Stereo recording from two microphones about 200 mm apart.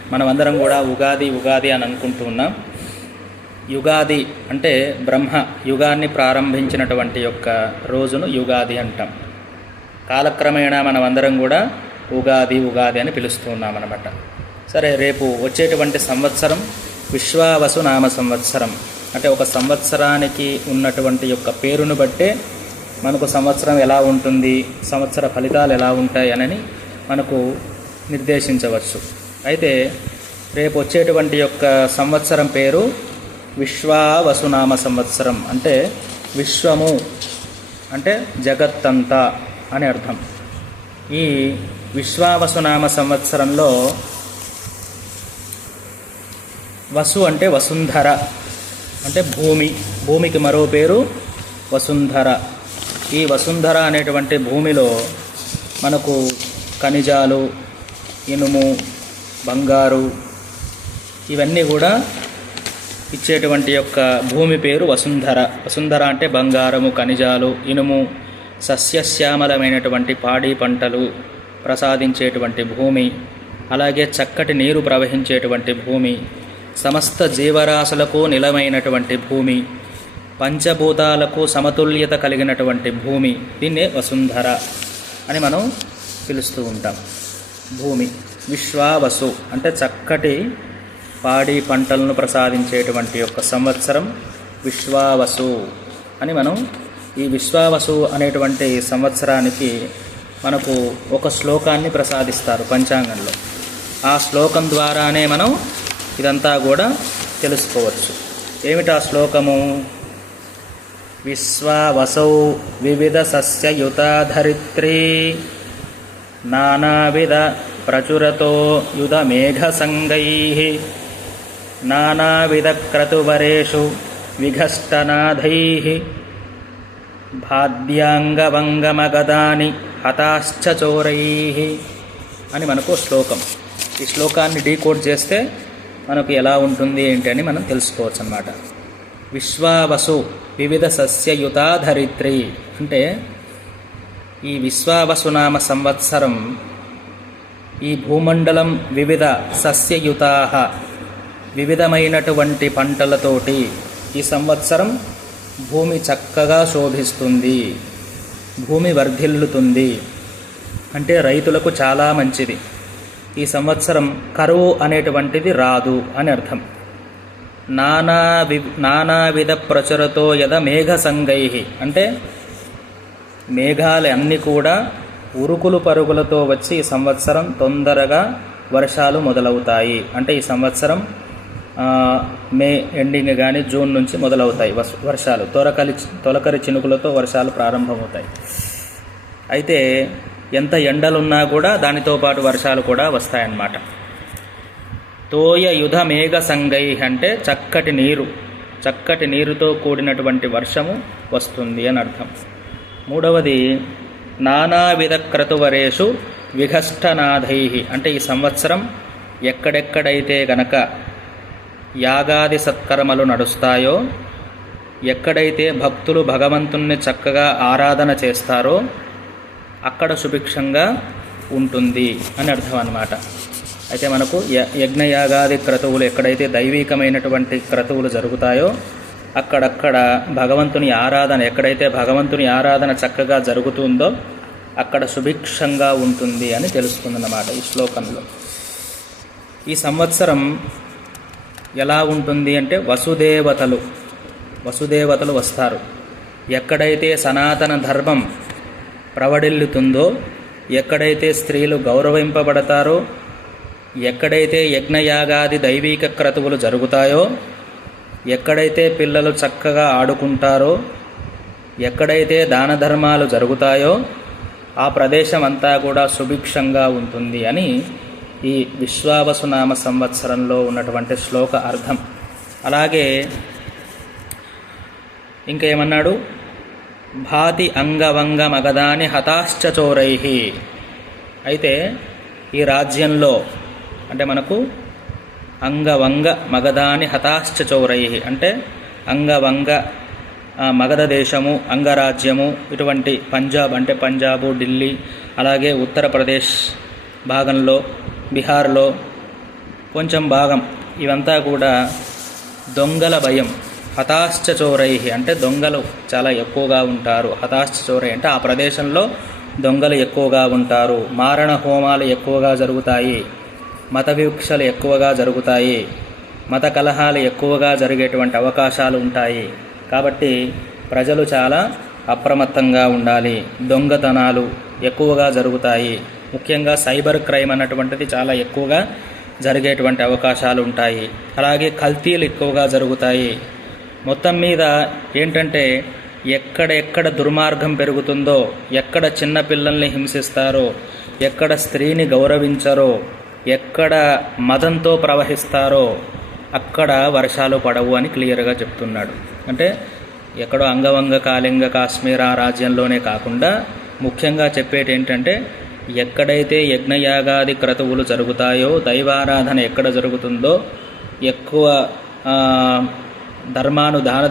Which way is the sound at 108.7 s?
10° right (ahead or behind).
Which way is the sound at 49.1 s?
10° right (ahead or behind).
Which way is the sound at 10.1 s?
Centre (ahead or behind).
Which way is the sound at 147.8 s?
5° right (ahead or behind).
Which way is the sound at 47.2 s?
5° right (ahead or behind).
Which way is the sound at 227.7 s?
5° right (ahead or behind).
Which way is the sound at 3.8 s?
5° right (ahead or behind).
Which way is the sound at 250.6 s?
5° right (ahead or behind).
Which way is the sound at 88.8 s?
5° right (ahead or behind).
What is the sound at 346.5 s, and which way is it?
A man's voice, 5° right (ahead or behind).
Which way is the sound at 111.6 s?
10° right (ahead or behind).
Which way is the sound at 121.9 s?
10° right (ahead or behind).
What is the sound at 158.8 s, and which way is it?
A man's voice, 5° right (ahead or behind).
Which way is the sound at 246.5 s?
5° right (ahead or behind).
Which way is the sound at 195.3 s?
15° left (ahead or behind).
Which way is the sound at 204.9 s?
10° right (ahead or behind).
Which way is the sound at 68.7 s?
5° right (ahead or behind).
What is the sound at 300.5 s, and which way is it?
Speech, 10° right (ahead or behind).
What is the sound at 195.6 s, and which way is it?
Speech, 10° right (ahead or behind).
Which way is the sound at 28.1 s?
5° right (ahead or behind).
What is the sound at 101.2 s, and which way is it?
A man's voice, 10° right (ahead or behind).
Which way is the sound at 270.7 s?
5° right (ahead or behind).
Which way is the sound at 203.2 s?
10° right (ahead or behind).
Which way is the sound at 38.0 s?
10° right (ahead or behind).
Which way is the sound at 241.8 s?
5° right (ahead or behind).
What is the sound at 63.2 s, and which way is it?
A man's voice, 5° right (ahead or behind).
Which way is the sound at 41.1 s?
10° right (ahead or behind).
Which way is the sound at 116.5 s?
10° right (ahead or behind).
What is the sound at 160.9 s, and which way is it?
A man's voice, 5° right (ahead or behind).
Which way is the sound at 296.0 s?
5° right (ahead or behind).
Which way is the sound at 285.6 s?
5° right (ahead or behind).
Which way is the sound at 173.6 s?
10° right (ahead or behind).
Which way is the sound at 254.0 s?
5° right (ahead or behind).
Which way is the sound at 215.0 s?
5° right (ahead or behind).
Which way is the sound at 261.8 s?
5° right (ahead or behind).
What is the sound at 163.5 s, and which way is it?
A man's voice, 5° right (ahead or behind).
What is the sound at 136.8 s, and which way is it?
A man's voice, 5° right (ahead or behind).